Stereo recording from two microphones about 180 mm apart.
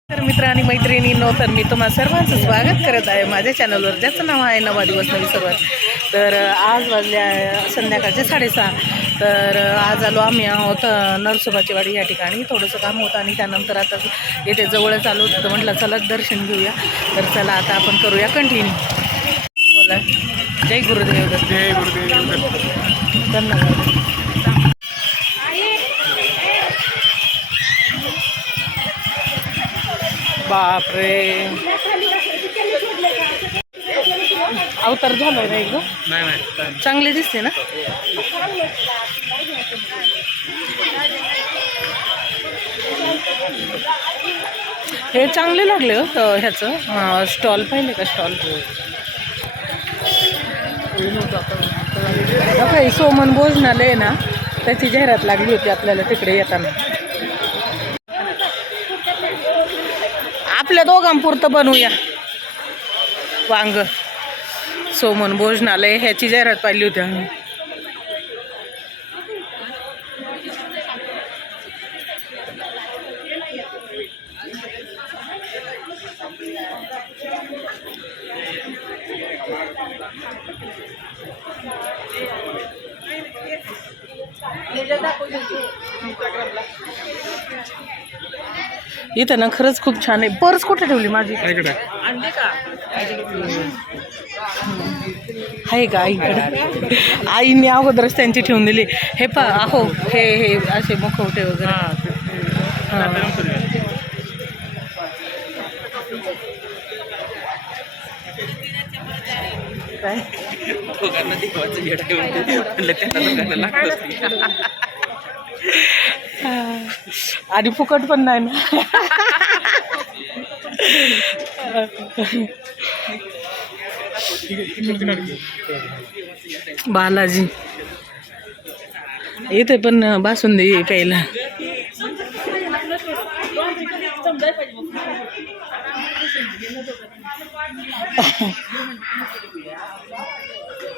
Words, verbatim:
तर मित्र आणि मैत्रिणींनो, तर मी तुम्हाला सर्वांचं स्वागत करत आहे माझ्या चॅनलवर, ज्याचं नाव आहे नवा दिवस नवी सुरुवात. तर आज वाजल्या संध्याकाळचे साडेसहा. तर आज आलो आम्ही आहोत नरसोबाची वाडी या ठिकाणी. थोडंसं काम होतं आणि त्यानंतर आता येथे जवळच आलो होतं, म्हटलं चला दर्शन घेऊया. तर चला आता आपण करूया कंटिन्यू. बोला. जय गुरुदेव दत्त. जय गुरुदेव दत्त. धन्यवाद. बापरे, अवतार झालं नाही ग? नाही नाही, चांगले दिसते ना. हे चांगले लागले हो ह्याचं स्टॉल. पाहिले का स्टॉल? काही सोमन भोजनालय ना, त्याची जाहिरात लागली होती आपल्याला तिकडे येताना. आपल्या दोघांपुरतं बनवूया वांग. सोमन भोजनालय ह्याची जाहिरात पाहिली होती आम्ही. इथं ना खरंच खूप छान आहे. पर्स कुठे ठेवली माझी? आहे का आईकडे? आईने अगोदरच त्यांची ठेवून दिली. हे पा अहो, हे हे असे मुखवटे वगैरे. काय आणि फुकट पण नाही ना. बालाजी इथे पण बासुंदी प्यायला.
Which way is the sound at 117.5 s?
20° right (ahead or behind).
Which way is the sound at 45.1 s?
Centre (ahead or behind).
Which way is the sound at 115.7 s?
10° right (ahead or behind).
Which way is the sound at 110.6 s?
45° right (ahead or behind).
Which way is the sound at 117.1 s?
15° right (ahead or behind).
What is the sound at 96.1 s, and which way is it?
Speech, 40° left (ahead or behind).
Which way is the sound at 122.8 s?
15° right (ahead or behind).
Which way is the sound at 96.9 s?
15° right (ahead or behind).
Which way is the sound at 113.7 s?
10° right (ahead or behind).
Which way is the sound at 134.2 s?
35° left (ahead or behind).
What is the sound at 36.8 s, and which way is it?
A woman's voice, 5° left (ahead or behind).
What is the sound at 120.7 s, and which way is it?
Speech, centre (ahead or behind).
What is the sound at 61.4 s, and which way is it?
A man's voice, 5° left (ahead or behind).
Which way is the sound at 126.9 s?
5° right (ahead or behind).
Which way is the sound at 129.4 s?
35° right (ahead or behind).